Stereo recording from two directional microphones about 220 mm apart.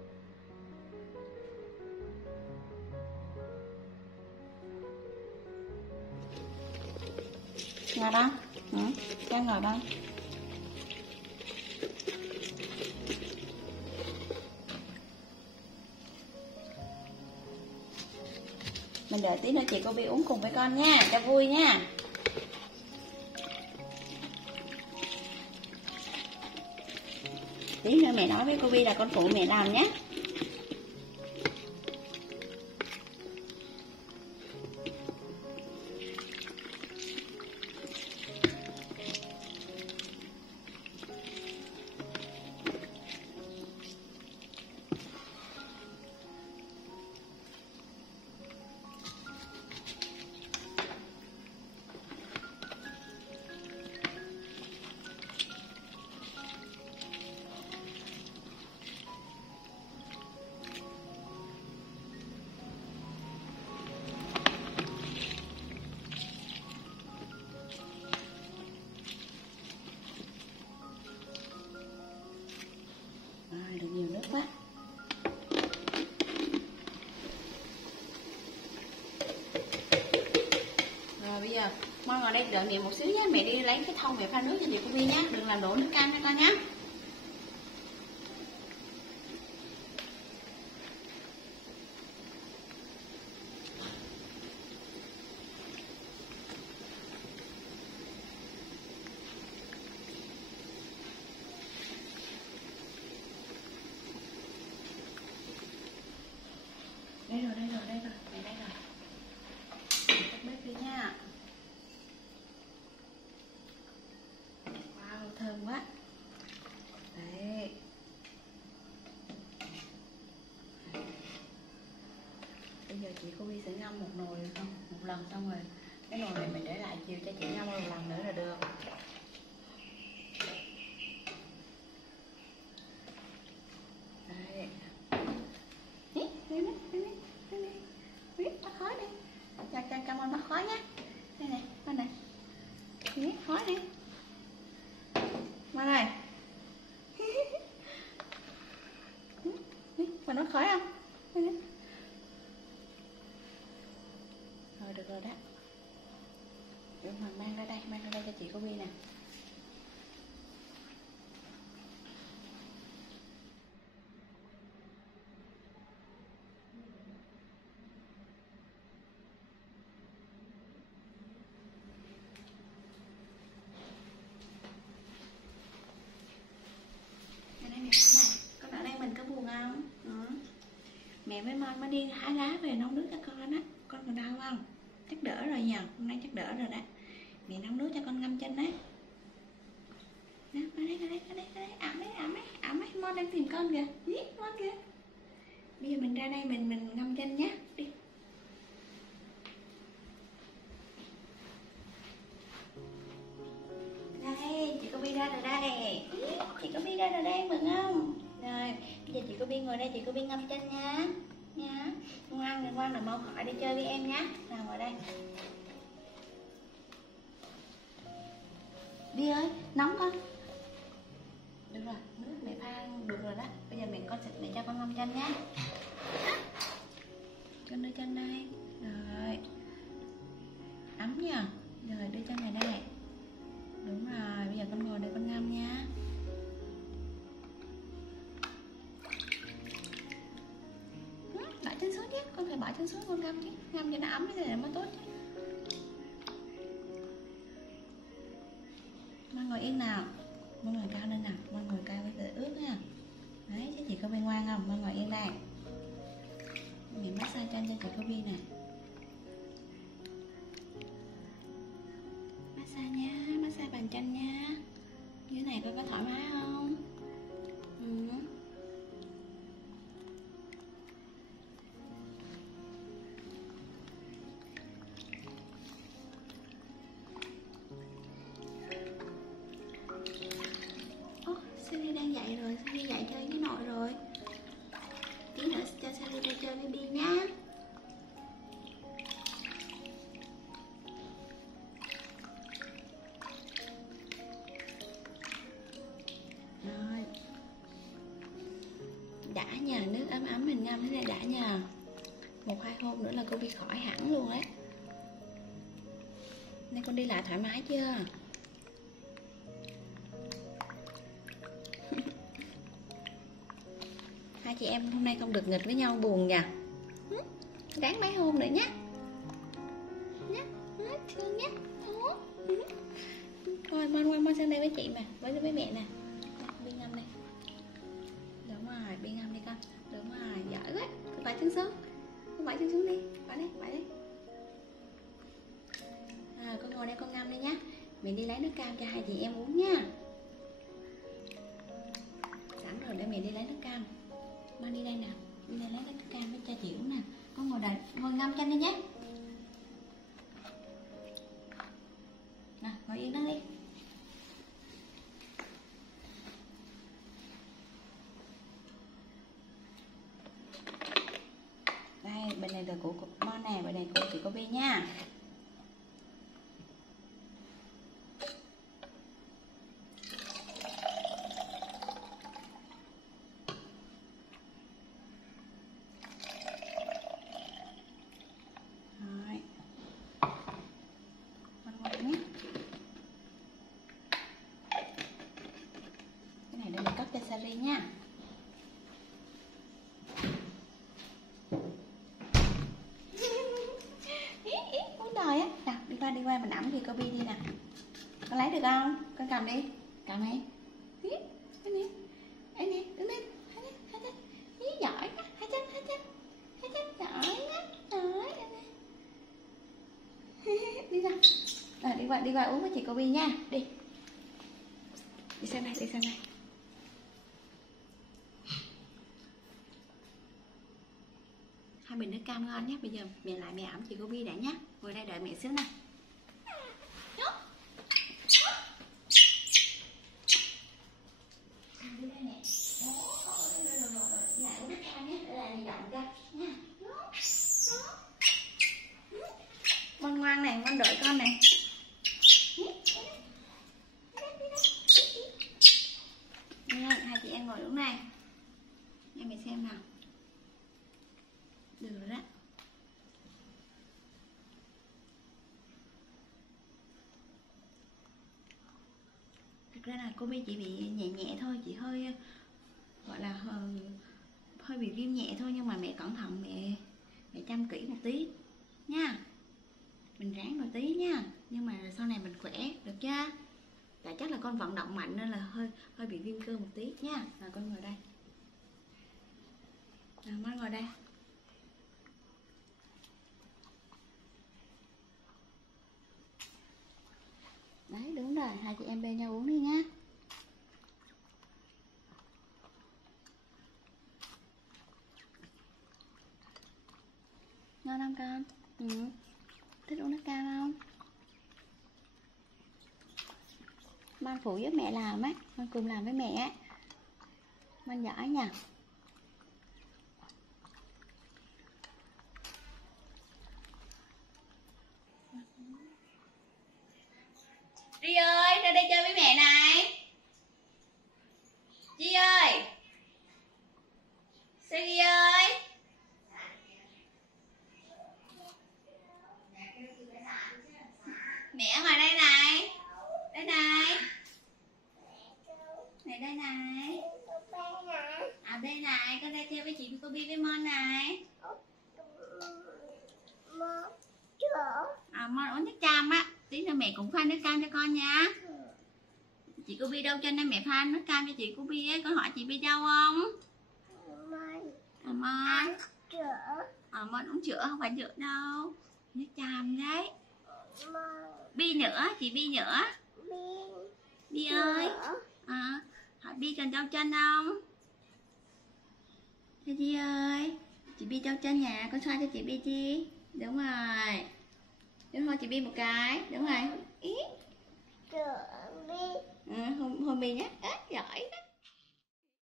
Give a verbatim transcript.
Ngồi đó, ừ, cho ngồi đó. Mình đợi tí nữa chị cô Bi uống cùng với con nha, cho vui nha. Tí nữa mẹ nói với cô Bi là con phụ mẹ làm nhé. Được nhiều nước quá. Rồi bây giờ Mon ngồi đây đợi mẹ một xíu nhé, mẹ đi lấy cái thau mẹ pha nước cho chị cô Bi nhé, đừng làm đổ nước cam nha con nhé. Đây rồi, đây rồi, đây rồi, đây, đây rồi. Tắt bếp đi nha. Wow, thơm quá. Đấy. Bây giờ chị cô Bi sẽ ngâm một nồi không? Một lần xong rồi. Cái nồi này mình để lại chiều cho chị ngâm một lần nữa là được. Đấy. Đi, đi, đi, đi, đi, đi, bắt khói đi. Cho cho cảm ơn bắt khói nhé. Đây này, bên này. Đi, khói đi. Mà này. Đi, mình bắt khói không? Đi, đi. Rồi được rồi đó. Để mình mang ra đây, mang ra đây cho chị cô Bi nè. Các bạn ăn mình có buồn không? Đó. Mẹ với Mon mới đi hái lá về nấu nước cho con á. Con còn đau không? Chắc đỡ rồi nhờ. Hôm nay chắc đỡ rồi đó. Mẹ nấu nước cho con ngâm chân đấy. Đó, qua đây, qua đây, qua đây, qua đây. Ẩm ấy, ẩm ấy, ẩm ấy. Mon đang tìm con kìa. Ý, Mon kìa. Bây giờ mình ra đây mình mình ngâm chân nhé. Đi. Đây, chị Kobe ra rồi đây. Chị Kobe ra rồi đây, mừng không? Rồi, bây giờ chị Kobe ngồi đây, chị Kobe ngâm chân nha. Nha. Ngoan rồi, ngoan là mau khỏi đi chơi với em nhé. Nào ngồi đây. Đi ơi, nóng con. Được rồi, nước mẹ pha được rồi đó. Bây giờ mẹ con xịt mẹ cho con ngâm chân nhé. Con đưa chân đây. Rồi. Ấm nha. Rồi đưa chân này đây. Đúng rồi, bây giờ con ngồi đây con ngâm nha. Bỏ chân xuống chứ, con phải bỏ chân xuống con ngâm chứ. Ngâm cho nó ấm thế này mới tốt chứ. Con ngồi yên nào. Con ngồi cao lên nào. Con ngồi cao với tự ướt nha. Đấy, chứ chị Kobe ngoan không? Con ngồi yên đây. Mình massage chân cho chị Kobe nè. Massage nha, massage bàn chân nha. Dưới này coi có thoải mái không? Ừ. Ồ, Sally đang dậy rồi, Sally dậy chơi với nội rồi. Tí nữa cho Sally ra chơi với Bi nhá. Rồi. Đã nhờ, nước ấm ấm mình ngâm thế này đã nhờ. Một hai hôm nữa là cô đi khỏi hẳn luôn ấy. Nên con đi lại thoải mái chưa? Hai chị em hôm nay không được nghịch với nhau, buồn nhỉ. Đáng mấy hôm nữa nhé. Nhé, thương nhé. Thôi Mon qua Mon sang đây với chị mà, với với mẹ nè. Biên ngâm đây. Đúng rồi, biên ngâm đi con. Đúng rồi, giỏi quá. Con phải chân xuống. Con phải chân xuống đi. Phải đi, phải đi. À, con ngồi đây con ngâm đi nhá. Mẹ đi lấy nước cam cho hai chị em uống nha. Sẵn rồi để mẹ đi lấy nước cam. Mang đi đây nè, đi đây lấy nước cam với cho chị uống nè. Con ngồi đây, ngồi ngâm cho anh đi nhé. Nè, ngồi yên đó đi. Đây, bên này là của Mon nè, bên này của chị Kobe nha. Sari nha. Ý, ý, muốn đời á. Nào, đi qua đi qua mình ẩm thì Kobe đi nè. Con lấy được không? Con cầm đi. Cầm này. Ý, anh đi. Anh đi, đứng lên. Hai chân, hai chân. Ý, giỏi quá. Hai chân, hai chân. Hai chân, giỏi quá. Giỏi, anh đi. Đi ra. Rồi, đi qua, đi qua uống với chị Kobe nha. Đi. Đi sang đây, đi sang đây. Hai bình nước cam ngon nhé. Bây giờ mẹ lại mẹ ẩm chị Kobe đã nhé. Ngồi đây đợi mẹ xíu nè. Đi đây nè. Lại uống nước cam nhé. Để lại giọng ra nha. Mon ngoan này, Mon đợi con này. Hai chị em ngồi uống này. Để mẹ xem nào. Được rồi đó. Thực ra là Kobe chỉ bị nhẹ nhẹ thôi, chỉ hơi gọi là hơi, hơi bị viêm nhẹ thôi, nhưng mà mẹ cẩn thận, mẹ mẹ chăm kỹ một tí nha. Mình ráng một tí nha, nhưng mà sau này mình khỏe được chưa? Tại chắc là con vận động mạnh nên là hơi hơi bị viêm cơ một tí nha. Rồi con ngồi đây. Nào Mon ngồi đây. Đấy, đúng rồi, hai chị em bên nhau uống đi nha. Ngon không con? Ừ. Thích uống nước cam không? Mon phụ giúp mẹ làm á, Mon cùng làm với mẹ á. Mon giỏi nha. Chi ơi, ra đây chơi với mẹ này. Chi ơi. Sagi ơi. Mẹ ngoài đây này. Đây này. Này đây này. À đây này, con ra chơi với chị Kobe với Mon này. À Mon uống nước cam á. Tí nữa mẹ cũng pha nước cam cho con nha. Chị Kobe đâu cho nên mẹ pha nước cam cho chị Kobe á. Con hỏi chị Bi đâu không? À Mon. À Mon uống sữa không phải sữa đâu. Nước cam đấy. Bi nữa, chị Bi nữa. Bi ơi. À, hỏi Bi cần đau chân không? Thế chị ơi. Chị Bi đau chân nhà, con xoa cho chị Bi chi. Đúng rồi. Đúng thôi chị Bi một cái, đúng rồi. Ý. Ừ, hôn, hôn Bi nhé. À, giỏi đó.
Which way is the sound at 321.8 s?
35° left (ahead or behind).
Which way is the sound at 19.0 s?
20° right (ahead or behind).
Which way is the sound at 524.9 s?
5° right (ahead or behind).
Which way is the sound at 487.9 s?
15° right (ahead or behind).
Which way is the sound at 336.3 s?
15° left (ahead or behind).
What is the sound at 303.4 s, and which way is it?
A woman's voice, 35° left (ahead or behind).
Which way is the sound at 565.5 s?
Centre (ahead or behind).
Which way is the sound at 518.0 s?
Centre (ahead or behind).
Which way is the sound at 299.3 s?
35° left (ahead or behind).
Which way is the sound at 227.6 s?
10° left (ahead or behind).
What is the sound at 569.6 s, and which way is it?
A woman's voice, centre (ahead or behind).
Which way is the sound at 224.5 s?
5° left (ahead or behind).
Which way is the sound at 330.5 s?
15° left (ahead or behind).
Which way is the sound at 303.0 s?
35° left (ahead or behind).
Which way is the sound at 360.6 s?
5° left (ahead or behind).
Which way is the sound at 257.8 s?
15° left (ahead or behind).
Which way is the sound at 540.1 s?
10° left (ahead or behind).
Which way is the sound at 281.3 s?
15° left (ahead or behind).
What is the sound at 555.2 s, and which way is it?
A woman's voice, centre (ahead or behind).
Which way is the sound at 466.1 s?
5° right (ahead or behind).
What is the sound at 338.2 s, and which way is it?
A woman's voice, 15° left (ahead or behind).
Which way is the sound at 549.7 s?
Centre (ahead or behind).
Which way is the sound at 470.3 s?
Centre (ahead or behind).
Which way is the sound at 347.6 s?
20° left (ahead or behind).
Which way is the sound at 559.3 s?
5° right (ahead or behind).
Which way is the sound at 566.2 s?
5° right (ahead or behind).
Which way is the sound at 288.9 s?
5° left (ahead or behind).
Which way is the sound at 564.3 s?
5° right (ahead or behind).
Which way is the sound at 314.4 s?
40° left (ahead or behind).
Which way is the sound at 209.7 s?
5° left (ahead or behind).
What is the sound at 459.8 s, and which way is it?
Speech, centre (ahead or behind).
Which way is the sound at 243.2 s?
10° left (ahead or behind).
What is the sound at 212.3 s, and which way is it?
A woman's voice, 5° left (ahead or behind).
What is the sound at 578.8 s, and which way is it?
A child's voice, 10° left (ahead or behind).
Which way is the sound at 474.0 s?
Centre (ahead or behind).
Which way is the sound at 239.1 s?
5° left (ahead or behind).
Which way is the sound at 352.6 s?
30° left (ahead or behind).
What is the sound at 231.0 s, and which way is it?
Speech, 10° left (ahead or behind).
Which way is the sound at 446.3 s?
5° left (ahead or behind).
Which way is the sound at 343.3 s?
15° left (ahead or behind).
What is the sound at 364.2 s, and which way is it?
Dishes, 15° right (ahead or behind).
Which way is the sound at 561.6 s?
5° right (ahead or behind).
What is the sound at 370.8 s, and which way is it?
Water, centre (ahead or behind).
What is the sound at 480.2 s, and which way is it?
Speech, centre (ahead or behind).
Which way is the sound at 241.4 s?
10° left (ahead or behind).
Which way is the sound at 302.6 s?
35° left (ahead or behind).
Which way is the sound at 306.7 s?
35° left (ahead or behind).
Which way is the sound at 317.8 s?
35° left (ahead or behind).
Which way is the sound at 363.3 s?
15° right (ahead or behind).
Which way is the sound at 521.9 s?
5° right (ahead or behind).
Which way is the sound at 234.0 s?
10° left (ahead or behind).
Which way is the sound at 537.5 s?
10° right (ahead or behind).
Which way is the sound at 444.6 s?
10° left (ahead or behind).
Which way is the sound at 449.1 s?
5° left (ahead or behind).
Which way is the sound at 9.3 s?
25° right (ahead or behind).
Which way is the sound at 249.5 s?
15° left (ahead or behind).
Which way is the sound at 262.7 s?
30° left (ahead or behind).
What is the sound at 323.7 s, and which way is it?
A woman's voice, 35° left (ahead or behind).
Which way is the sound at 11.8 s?
Centre (ahead or behind).